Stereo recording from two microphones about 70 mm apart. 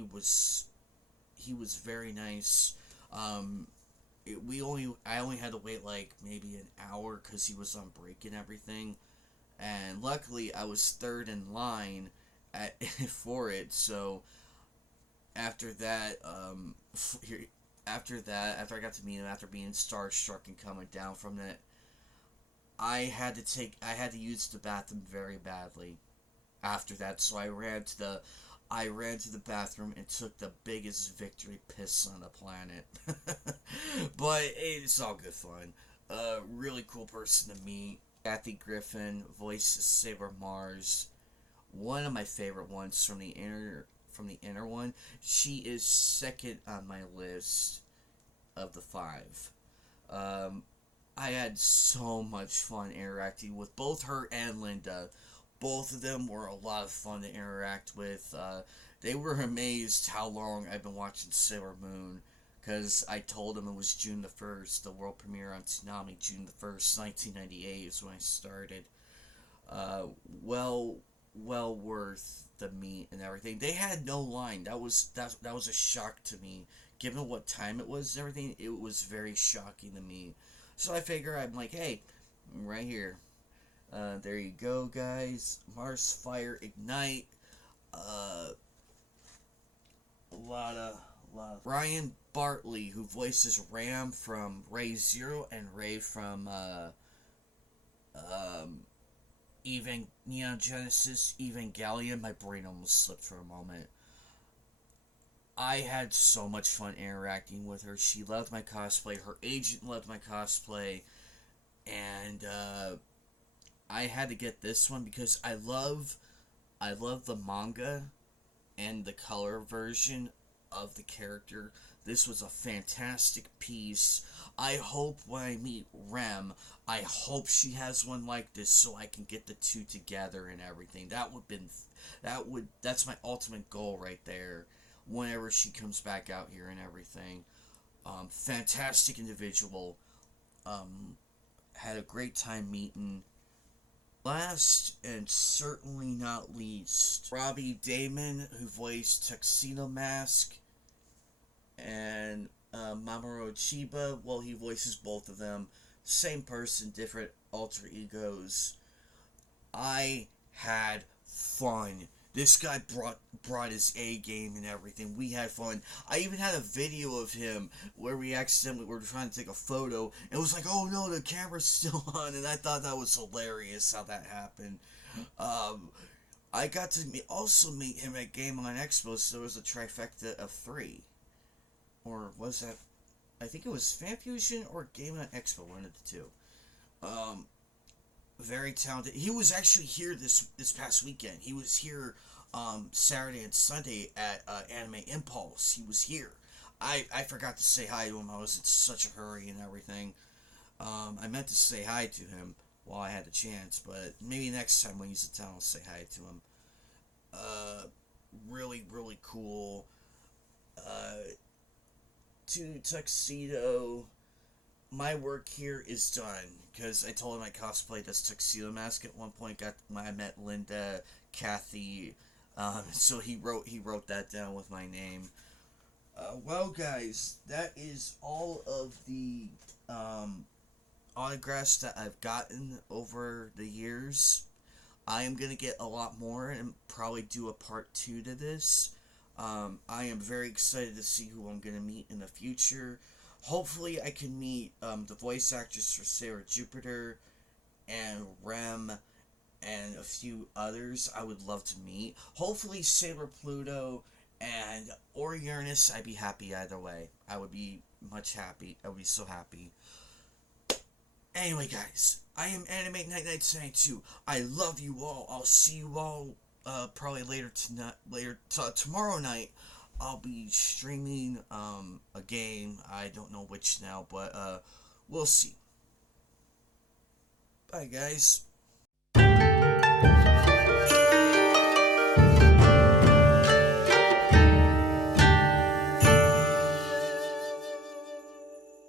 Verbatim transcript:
was he was very nice. Um, it, we only I only had to wait like maybe an hour because he was on break and everything, and luckily I was third in line at for it. So after that, um, after that, after I got to meet him, after being starstruck and coming down from it, I had to take I had to use the bathroom very badly. After that, so I ran to the I ran to the bathroom and took the biggest victory piss on the planet. But it's all good fun. Uh, really cool person to meet. Kathy Griffin, voices Saber Mars. One of my favorite ones from the inner from the inner one. She is second on my list of the five. Um, I had so much fun interacting with both her and Linda. Both of them were a lot of fun to interact with. Uh, they were amazed how long I've been watching Sailor Moon, because I told them it was June the first. The world premiere on Toonami, June the first, nineteen ninety-eight is when I started. Uh, well, well worth the meet and everything. They had no line. That was that, that was a shock to me. Given what time it was and everything, it was very shocking to me. So I figure I'm like, hey, right here. Uh, there you go, guys. Mars Fire Ignite. Uh, a lot of, a lot of Ryan Bartley, who voices Ram from Ray Zero and Ray from uh, um, Even Neon Genesis Evangelion. My brain almost slipped for a moment. I had so much fun interacting with her. She loved my cosplay. Her agent loved my cosplay, and uh. I had to get this one because I love, I love the manga and the color version of the character. This was a fantastic piece. I hope when I meet Rem, I hope she has one like this so I can get the two together and everything. That would been, that would, that's my ultimate goal right there. Whenever she comes back out here and everything, um, fantastic individual. Um, had a great time meeting. Last and certainly not least, Robbie Damon, who voiced Tuxedo Mask, and uh, Mamoru Chiba. Well, he voices both of them. Same person, different alter egos. I had fun. This guy brought brought his A game and everything. We had fun. I even had a video of him where we accidentally were trying to take a photo. And it was like, oh no, the camera's still on. And I thought that was hilarious how that happened. Um, I got to meet, also meet him at Game On Expo. So there was a trifecta of three. Or was that... I think it was FanFusion or Game On Expo, one of the two. Um... Very talented. He was actually here this this past weekend. He was here um, Saturday and Sunday at uh, Anime Impulse. He was here. I, I forgot to say hi to him. I was in such a hurry and everything. Um, I meant to say hi to him while I had the chance, but maybe next time when he's in town I'll say hi to him. Uh, really, really cool. Uh, to Tuxedo... My work here is done, because I told him I cosplayed as Tuxedo Mask at one point. Got when I met Linda, Kathy, um, so he wrote he wrote that down with my name. Uh, well, guys, that is all of the um, autographs that I've gotten over the years. I am gonna get a lot more and probably do a part two to this. Um, I am very excited to see who I'm gonna meet in the future. Hopefully I can meet um, the voice actress for Sarah Jupiter and Rem and a few others I would love to meet. Hopefully Sailor Pluto and or Uranus. I'd be happy either way. I would be much happy. I would be so happy. Anyway, guys, I am Animate Night Night seventy-two. I love you all. I'll see you all uh, probably later tonight. Later t- tomorrow night. I'll be streaming um, a game. I don't know which now, but uh, we'll see. Bye, guys.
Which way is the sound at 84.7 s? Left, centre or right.
Centre.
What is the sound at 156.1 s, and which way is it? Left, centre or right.
Speech, centre.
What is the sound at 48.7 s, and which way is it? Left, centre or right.
Speech, centre.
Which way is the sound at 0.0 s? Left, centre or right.
Centre.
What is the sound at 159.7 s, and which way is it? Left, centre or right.
Speech, centre.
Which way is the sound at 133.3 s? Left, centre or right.
Centre.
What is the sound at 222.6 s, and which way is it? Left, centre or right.
A man's voice, centre.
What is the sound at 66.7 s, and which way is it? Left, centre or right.
Speech, centre.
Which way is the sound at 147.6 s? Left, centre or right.
Right.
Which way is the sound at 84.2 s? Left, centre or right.
Right.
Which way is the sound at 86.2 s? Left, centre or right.
Centre.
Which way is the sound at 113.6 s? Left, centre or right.
Centre.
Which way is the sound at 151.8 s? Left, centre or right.
Centre.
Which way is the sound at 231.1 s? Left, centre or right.
Centre.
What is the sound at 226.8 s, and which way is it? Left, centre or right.
A man's voice, centre.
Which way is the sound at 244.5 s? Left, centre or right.
Centre.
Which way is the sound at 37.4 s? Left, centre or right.
Centre.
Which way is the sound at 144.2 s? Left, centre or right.
Centre.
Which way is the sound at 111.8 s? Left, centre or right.
Centre.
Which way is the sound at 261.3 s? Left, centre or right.
Centre.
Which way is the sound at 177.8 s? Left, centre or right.
Centre.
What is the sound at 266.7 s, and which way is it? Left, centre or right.
Speech, centre.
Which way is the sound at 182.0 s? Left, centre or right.
Centre.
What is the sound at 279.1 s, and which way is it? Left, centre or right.
Harp, centre.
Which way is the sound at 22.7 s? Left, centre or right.
Centre.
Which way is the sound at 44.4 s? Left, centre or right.
Centre.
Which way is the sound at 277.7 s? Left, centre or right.
Centre.